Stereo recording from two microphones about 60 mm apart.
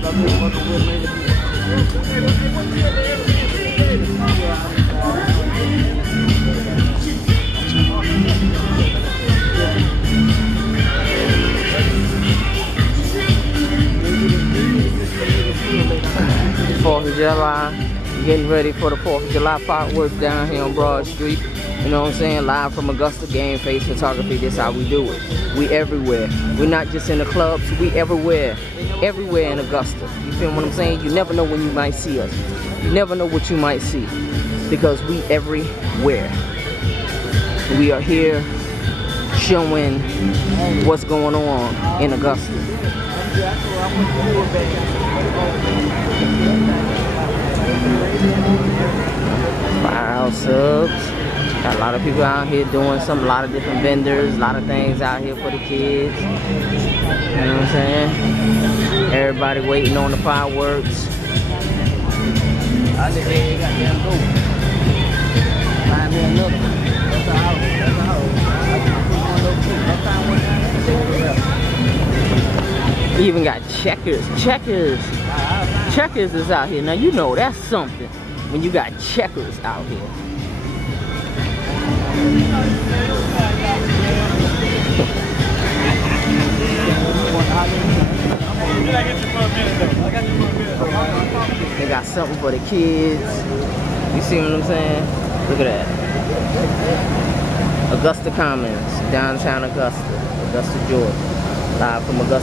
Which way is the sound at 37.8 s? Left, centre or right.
Left.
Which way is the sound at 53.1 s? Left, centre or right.
Centre.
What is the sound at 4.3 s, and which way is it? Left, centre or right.
Music, right.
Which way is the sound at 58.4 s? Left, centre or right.
Right.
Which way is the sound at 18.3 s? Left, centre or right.
Left.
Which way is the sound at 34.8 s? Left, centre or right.
Left.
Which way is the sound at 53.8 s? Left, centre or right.
Left.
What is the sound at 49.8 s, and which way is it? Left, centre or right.
Speech, left.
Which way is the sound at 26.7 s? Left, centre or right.
Left.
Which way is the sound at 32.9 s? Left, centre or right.
Left.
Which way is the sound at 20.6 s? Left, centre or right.
Left.